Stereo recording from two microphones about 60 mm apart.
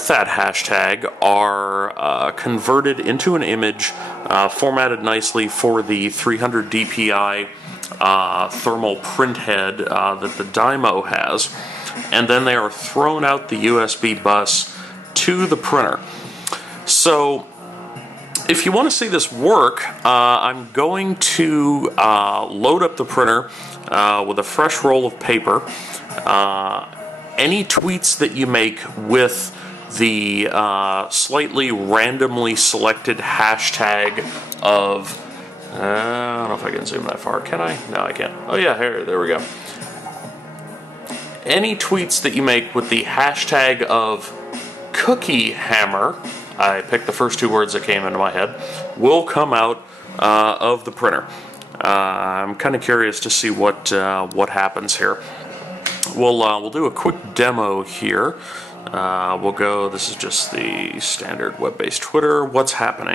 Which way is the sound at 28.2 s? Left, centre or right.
Centre.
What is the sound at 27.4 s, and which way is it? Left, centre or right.
Speech, centre.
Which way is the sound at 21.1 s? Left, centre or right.
Centre.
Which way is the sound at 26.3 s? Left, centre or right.
Right.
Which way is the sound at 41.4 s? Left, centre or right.
Centre.